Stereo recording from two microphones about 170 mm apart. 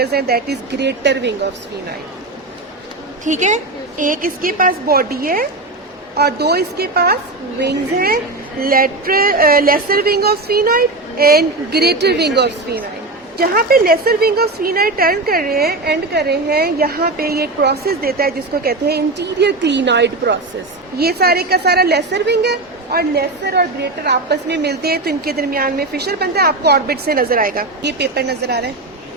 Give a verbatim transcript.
that is greater wing of sphenae. ठीक है, एक इसके पास बॉडी है और दो इसके पास विंग्स हैं, laser wing of sphenoid and greater wing of sphenoid. जहाँ पे laser wing of sphenoid turn कर रहे हैं, एंड कर रहे हैं, यहाँ पे ये प्रोसेस देता है जिसको कहते हैं इंटीरियर क्लिनॉइड प्रोसेस. ये सारे का सारा लेसर विंग है और लेसर और ग्रेटर आपस में मिलते हैं तो इनके दरमियान में फिशर बनता है. आपको ऑर्बिट से नजर आएगा. ये पेपर नजर आ रहा है,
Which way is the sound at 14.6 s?
60° right (ahead or behind).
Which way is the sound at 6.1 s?
70° right (ahead or behind).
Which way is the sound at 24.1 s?
80° right.